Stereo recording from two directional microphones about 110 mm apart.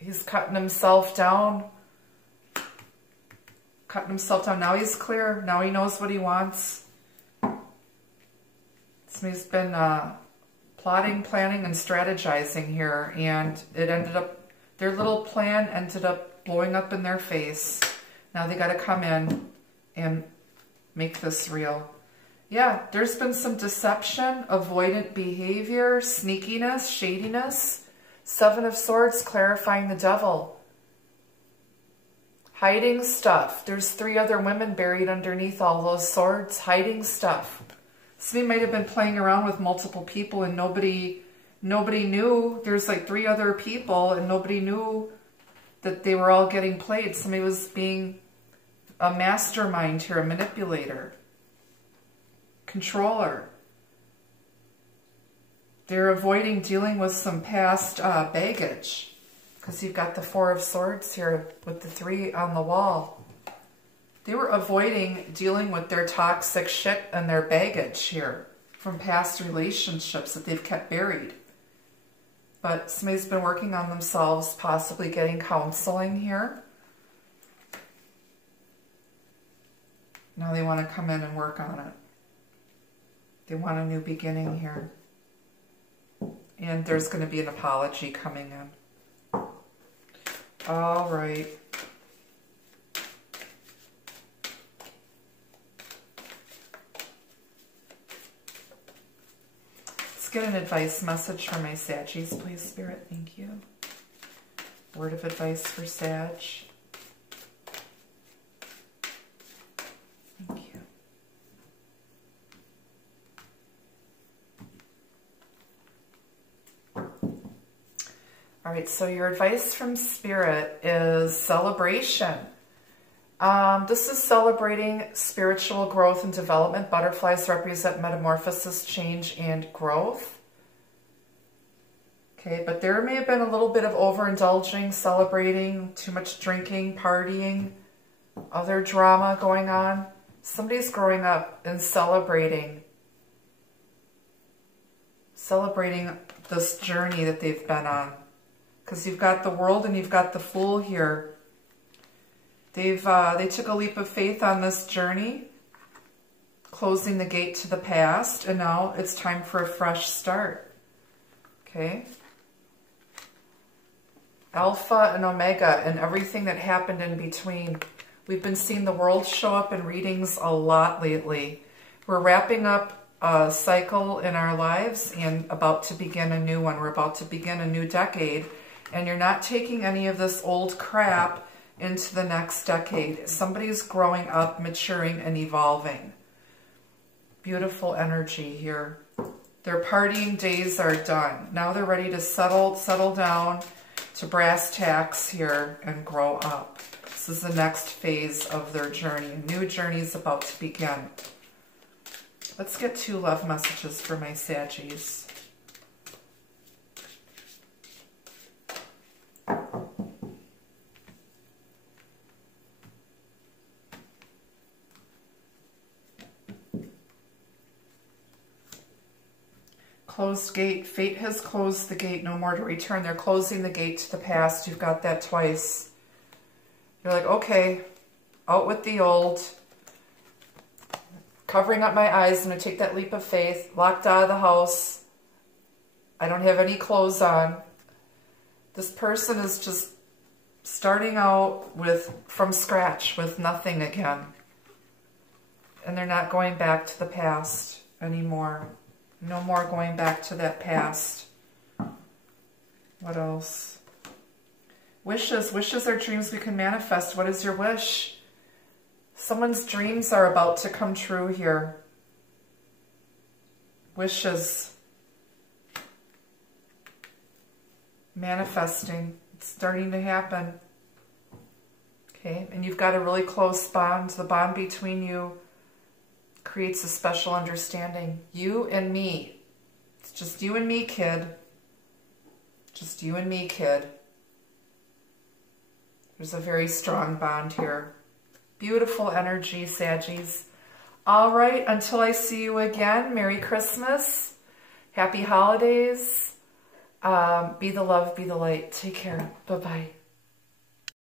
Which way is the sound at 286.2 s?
30° left (ahead or behind).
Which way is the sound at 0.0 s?
20° left (ahead or behind).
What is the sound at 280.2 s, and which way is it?
Speech, 30° left (ahead or behind).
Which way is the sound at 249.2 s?
10° left (ahead or behind).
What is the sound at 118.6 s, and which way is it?
Speech, 20° left (ahead or behind).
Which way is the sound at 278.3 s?
35° left (ahead or behind).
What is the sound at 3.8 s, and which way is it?
Speech, 20° left (ahead or behind).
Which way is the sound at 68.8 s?
35° left (ahead or behind).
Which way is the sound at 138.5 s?
25° left (ahead or behind).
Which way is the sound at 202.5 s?
15° left (ahead or behind).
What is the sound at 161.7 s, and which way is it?
Speech, 20° left (ahead or behind).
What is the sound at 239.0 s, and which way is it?
Speech, 45° left (ahead or behind).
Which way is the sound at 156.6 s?
20° left (ahead or behind).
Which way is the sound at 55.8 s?
20° left (ahead or behind).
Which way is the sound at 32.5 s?
20° left (ahead or behind).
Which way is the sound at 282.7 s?
30° left (ahead or behind).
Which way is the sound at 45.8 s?
20° left (ahead or behind).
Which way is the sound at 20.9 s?
20° left (ahead or behind).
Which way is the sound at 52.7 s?
15° left (ahead or behind).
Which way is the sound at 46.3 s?
15° left (ahead or behind).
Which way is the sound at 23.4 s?
20° left (ahead or behind).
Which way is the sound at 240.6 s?
20° left (ahead or behind).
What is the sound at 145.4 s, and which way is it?
Speech, 20° left (ahead or behind).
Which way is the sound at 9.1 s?
20° left (ahead or behind).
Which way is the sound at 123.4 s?
25° left (ahead or behind).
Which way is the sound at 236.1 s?
35° left (ahead or behind).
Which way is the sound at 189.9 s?
15° left (ahead or behind).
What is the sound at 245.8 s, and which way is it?
Speech, 15° left (ahead or behind).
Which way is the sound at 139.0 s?
20° left (ahead or behind).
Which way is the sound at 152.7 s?
20° left (ahead or behind).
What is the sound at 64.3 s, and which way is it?
Speech, 35° left (ahead or behind).